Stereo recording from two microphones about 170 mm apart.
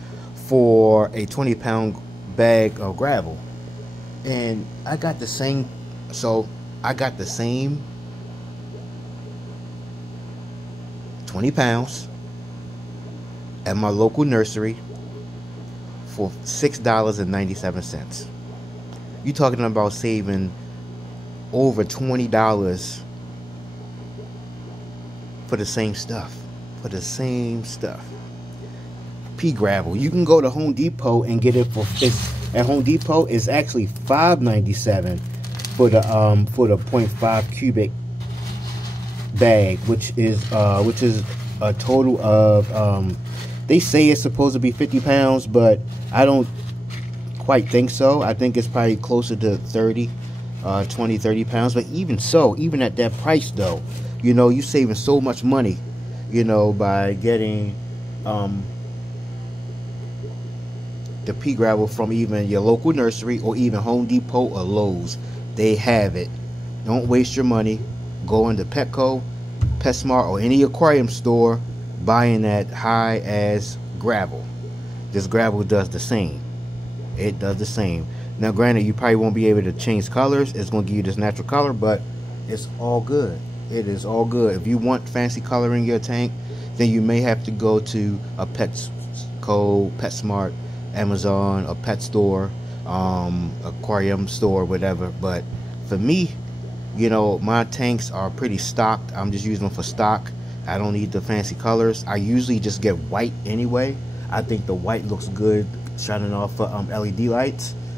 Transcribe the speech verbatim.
for a twenty pound bag of gravel. And I got the same, so I got the same twenty pounds at my local nursery for six dollars and ninety-seven cents. You're talking about saving over twenty dollars for the same stuff. For the same stuff. Pea gravel. You can go to Home Depot and get it for it's, at Home Depot it's actually five ninety-seven for the um for the point five cubic bag, which is uh which is a total of um they say it's supposed to be fifty pounds, but I don't quite think so. I think it's probably closer to thirty, uh, twenty, thirty pounds. But even so, even at that price though, you know, you're saving so much money, you know, by getting um, the pea gravel from even your local nursery or even Home Depot or Lowe's. They have it. Don't waste your money. Go into Petco, PetSmart, or any aquarium store buying that high as gravel. This gravel does the same. It does the same. Now granted, you probably won't be able to change colors. It's going to give you this natural color, but it's all good. It is all good. If you want fancy color in your tank, then you may have to go to a Petco, PetSmart, Amazon, a pet store, um, aquarium store, whatever. But for me, you know, my tanks are pretty stocked. I'm just using them for stock. I don't need the fancy colors. I usually just get white anyway. I think the white looks good shining off of um, L E D lights.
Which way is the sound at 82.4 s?
20° left (ahead or behind).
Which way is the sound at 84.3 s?
10° left (ahead or behind).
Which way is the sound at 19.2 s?
Centre (ahead or behind).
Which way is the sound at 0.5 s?
Centre (ahead or behind).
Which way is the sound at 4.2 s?
25° left (ahead or behind).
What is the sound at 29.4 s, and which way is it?
Speech, 5° right (ahead or behind).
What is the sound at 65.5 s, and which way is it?
Speech, centre (ahead or behind).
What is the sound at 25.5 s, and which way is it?
Speech, centre (ahead or behind).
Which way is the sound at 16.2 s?
Centre (ahead or behind).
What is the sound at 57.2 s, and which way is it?
Speech, 15° left (ahead or behind).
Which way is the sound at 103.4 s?
15° left (ahead or behind).